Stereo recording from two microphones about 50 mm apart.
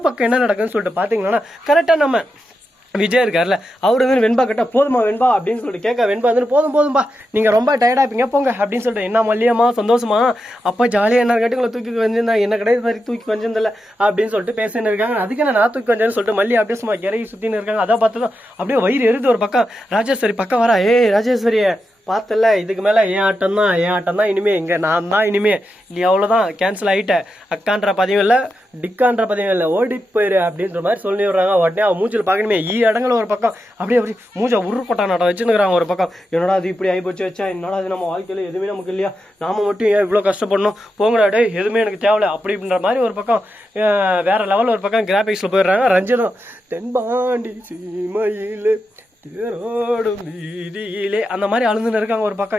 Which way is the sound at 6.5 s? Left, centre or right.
Right.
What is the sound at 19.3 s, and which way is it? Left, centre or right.
Speech, centre.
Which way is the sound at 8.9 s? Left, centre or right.
Right.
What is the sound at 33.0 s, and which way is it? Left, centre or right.
Speech, right.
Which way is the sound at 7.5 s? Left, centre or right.
Right.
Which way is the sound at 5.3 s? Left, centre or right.
Left.